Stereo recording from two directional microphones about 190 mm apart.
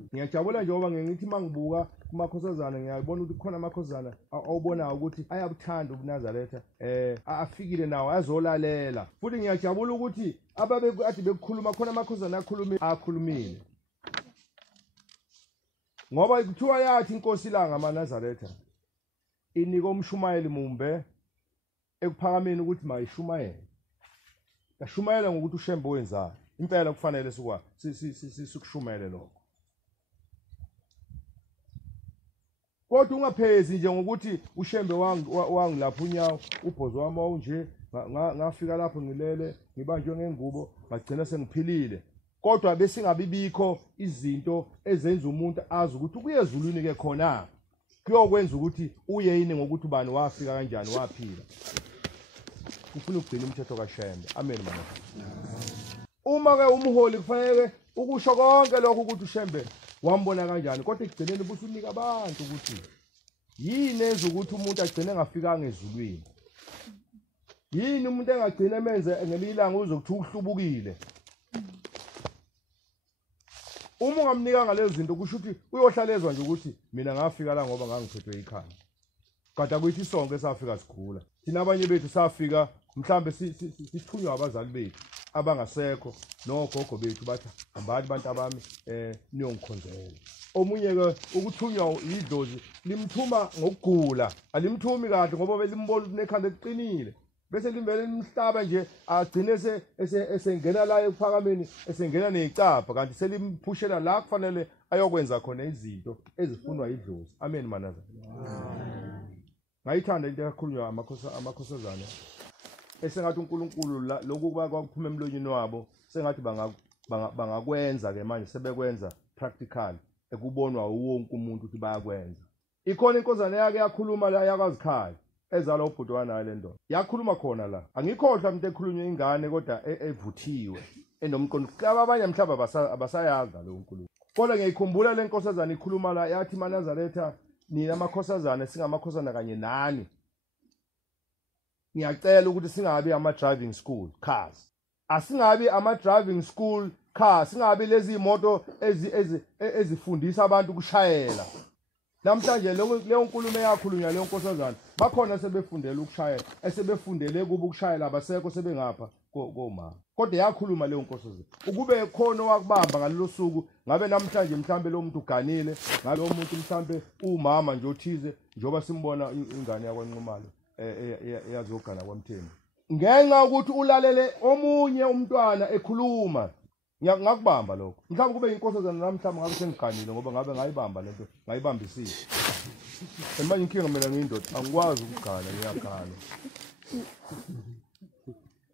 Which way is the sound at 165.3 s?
20° left (ahead or behind).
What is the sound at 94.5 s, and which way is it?
Speech, 15° left (ahead or behind).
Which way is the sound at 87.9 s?
20° left (ahead or behind).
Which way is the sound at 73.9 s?
20° left (ahead or behind).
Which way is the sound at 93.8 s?
25° left (ahead or behind).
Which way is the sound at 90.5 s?
25° left (ahead or behind).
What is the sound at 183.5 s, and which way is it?
Speech, 25° left (ahead or behind).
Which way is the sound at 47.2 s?
25° left (ahead or behind).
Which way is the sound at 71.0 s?
60° right (ahead or behind).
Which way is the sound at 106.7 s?
40° left (ahead or behind).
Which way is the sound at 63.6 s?
25° left (ahead or behind).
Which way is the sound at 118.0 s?
20° left (ahead or behind).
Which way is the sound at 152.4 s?
25° left (ahead or behind).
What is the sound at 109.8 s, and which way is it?
Speech, 20° left (ahead or behind).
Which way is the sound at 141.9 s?
20° left (ahead or behind).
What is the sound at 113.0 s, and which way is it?
Speech, 20° left (ahead or behind).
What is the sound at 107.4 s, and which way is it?
Speech, 20° left (ahead or behind).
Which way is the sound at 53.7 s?
30° left (ahead or behind).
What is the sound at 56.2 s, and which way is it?
A man's voice, 20° left (ahead or behind).